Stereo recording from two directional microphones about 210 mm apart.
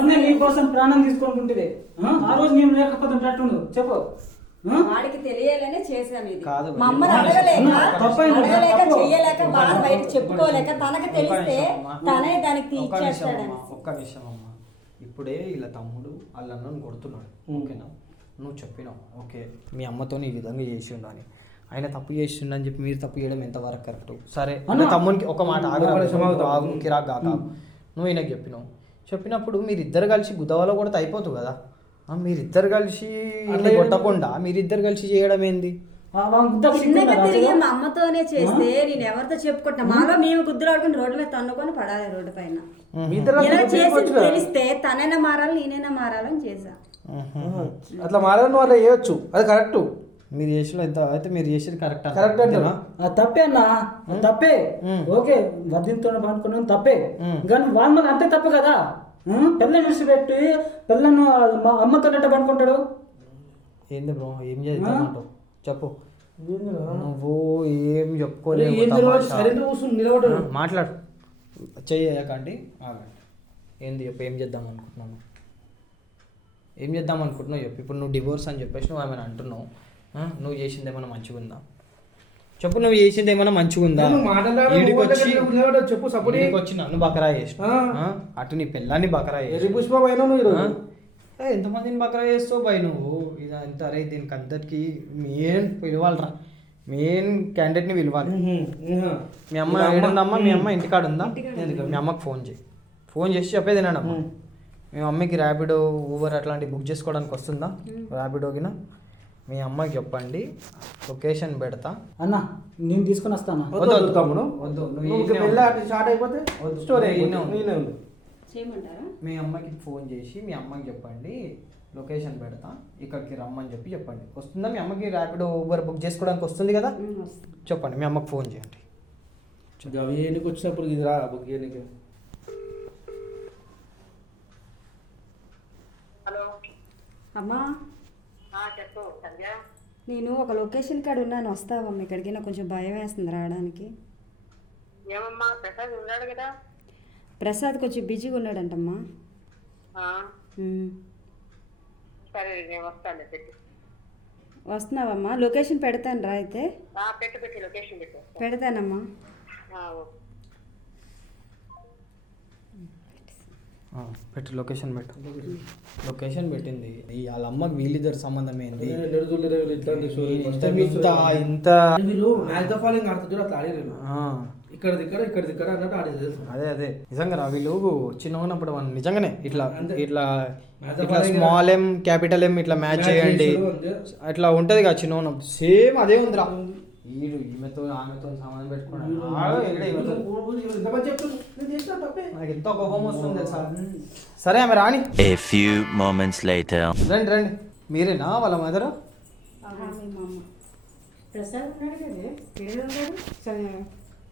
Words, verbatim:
నీ కోసం ప్రాణం తీసుకోనుకుంటే ఆ రోజు నేను లేకపోతుంటట్టుండు చెప్పు. వాడికి తెలియాలనే చేశాను ఇది. మా అమ్మని అడగలేక అడగలేక చెయ్యలేక బాగా బయట చెప్పుకోలేక తనకు తెలిస్తే తనే దానికి తీర్చేస్తాడని. ఒక్క విషయం అమ్మ, ఇప్పుడే ఇలా తమ్ముడు వాళ్ళ అన్నను కొడుతున్నాడు ఓకేనా, నువ్వు చెప్పినావు ఓకే మీ అమ్మతో ఈ విధంగా చేసిండు అని, ఆయన తప్పు చేసిండు అని చెప్పి మీరు తప్పు చేయడం ఎంతవరకు కరెక్ట్? సరే అన్న తమ్మునికి ఒక మాట ఆగు కిరాక్ కాక నువ్వు ఈయనకు చెప్పినావు, చెప్పినప్పుడు మీరు ఇద్దరు కలిసి గుద్దవాలో కూడా అయిపోతుంది కదా, మీరిద్దరు కలిసి కొట్టకుండా మీరిద్దరు కలిసి చేయడం ఏంది? మా అమ్మతోనే చేస్తే నేను ఎవరితో చెప్పుకుంటా, మాలో మేము గుద్దులు ఆడుకుని రోడ్డు మీద తన్నుకొని పడాలి రోడ్డు పైన. ఇలా చేసి తెలిస్తే తనైనా మారాలి నేనైనా మారాలని చేసా. అట్లా మారాలని వాళ్ళు చేయొచ్చు, అది కరెక్ట్. మీరు చేసిన అయితే మీరు చేసేది కరెక్ట్ కరెక్ట్ అంటే తప్పే అన్నా తప్పే ఓకే వద్దంతో పండుకున్నాను తప్పే, కానీ వాళ్ళ మన అంతే తప్పు కదా. పిల్లని విడిచిపెట్టి పిల్లను మా అమ్మతో నెట్ట పండుకుంటాడు ఏంది బ్రో? ఏం చేద్దామంటావు చెప్పు. నువ్వు ఏం చెప్పుకోలేదు మాట్లాడు చెయ్యకండి ఏంది చెప్పు. ఏం చేద్దాం అనుకుంటున్నాను ఏం చేద్దాం అనుకుంటున్నావు చెప్పు. ఇప్పుడు నువ్వు డివోర్స్ అని చెప్పేసి నువ్వు ఏమైనా అంటున్నావు, నువ్వు చేసింది ఏమైనా మంచిగా ఉందా చెప్పు. నువ్వు చేసింది ఏమైనా మంచిగా ఉందా? చెప్పు. సపోర్ట్కి వచ్చి నన్ను బకరా చేసిన అటు నీ పిల్లాన్ని బకరా చేసి ఎంతమందిని బకరా చేస్తావు బాయ్ నువ్వు. ఇదంతా అరే దీనికి అందరికి మెయిన్ పిలవాలరా, మెయిన్ క్యాండిడేట్ని పిలవాలి. మీ అమ్మ ఏడుందమ్మా? మీ అమ్మ ఇంటికాడ ఉందా? మీ అమ్మకి ఫోన్ చేయి, ఫోన్ చేసి చెప్పేది నేనమ్మా మీ మమ్మీకి ర్యాపిడో ఊబర్ అట్లాంటివి బుక్ చేసుకోవడానికి వస్తుందా ర్యాపిడోకినా? మీ అమ్మకి చెప్పండి లొకేషన్ పెడతా అన్న నేను తీసుకొని వస్తాను. వద్దు తమ్ముడు వద్దు, స్టార్ట్ అయిపోతే స్టోరీ మీ అమ్మకి ఫోన్ చేసి మీ అమ్మకి చెప్పండి లొకేషన్ పెడతా ఇక్కడికి రమ్మని చెప్పి చెప్పండి. వస్తుందా మీ అమ్మకి ర్యాపిడో ఊబర్ బుక్ చేసుకోవడానికి వస్తుంది కదా? చెప్పండి మీ అమ్మకి ఫోన్ చేయండి. వచ్చినప్పుడు ఇది రా బుక్ చేయడానికి. అమ్మా నేను ఒక లొకేషన్ కాడ ఉన్నాను, వస్తావమ్మా ఇక్కడికి? నాకు కొంచెం భయం వేస్తుంది రావడానికి. ప్రసాద్ కొంచెం బిజీగా ఉన్నాడంటమ్మా. వస్తున్నావమ్మా? లొకేషన్ పెడతాను రా అయితే. పెడతానమ్మా. పెట్టు లొకేషన్ పెట్టు. లొకేషన్ పెట్టింది వాళ్ళ అమ్మకి వీళ్ళిద్దరు సంబంధం ఏంది? ఇక్కడ దగ్గర ఇక్కడ దగ్గర అన్నట్టు ఆడేది. అదే అదే నిజంగా రా వీళ్ళు చిన్న ఉన్నప్పుడు మనం నిజంగానే ఇట్లా ఇట్లా ఇట్లా స్మాల్ ఎం క్యాపిటల్ ఎం ఇట్లా మ్యాచ్ చేయండి అట్లా ఉంటది కదా చిన్న ఉన్నప్పుడు. సేమ్ అదే ఉందిరా. వీడు ఈమెతో ఆమెతో సంబంధం పెట్టుకున్నాడు. నాకు ఎంతో కోపం వస్తుంది తెలుసా. సరే ఆమె రాని. రండి రండి. మీరేనా వాళ్ళ మదర్?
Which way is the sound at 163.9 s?
5° right (ahead or behind).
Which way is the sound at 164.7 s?
10° left (ahead or behind).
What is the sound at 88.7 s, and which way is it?
Speech, 20° right (ahead or behind).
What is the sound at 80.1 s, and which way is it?
A man's voice, 25° left (ahead or behind).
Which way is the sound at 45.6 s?
90° left.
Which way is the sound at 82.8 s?
60° left (ahead or behind).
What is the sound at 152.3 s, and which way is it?
Speech, 25° left (ahead or behind).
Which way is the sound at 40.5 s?
75° left (ahead or behind).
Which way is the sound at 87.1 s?
10° left (ahead or behind).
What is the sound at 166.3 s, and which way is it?
A man's voice, 40° left (ahead or behind).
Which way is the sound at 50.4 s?
35° left (ahead or behind).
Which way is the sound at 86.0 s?
10° right (ahead or behind).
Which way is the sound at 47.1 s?
35° left (ahead or behind).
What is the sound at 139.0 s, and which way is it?
A woman's voice, 40° left (ahead or behind).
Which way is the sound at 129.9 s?
45° left (ahead or behind).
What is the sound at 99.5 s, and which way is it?
A man's voice, centre (ahead or behind).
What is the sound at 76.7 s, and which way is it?
A man's voice, 45° left (ahead or behind).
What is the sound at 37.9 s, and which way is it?
A woman's voice, 90° left.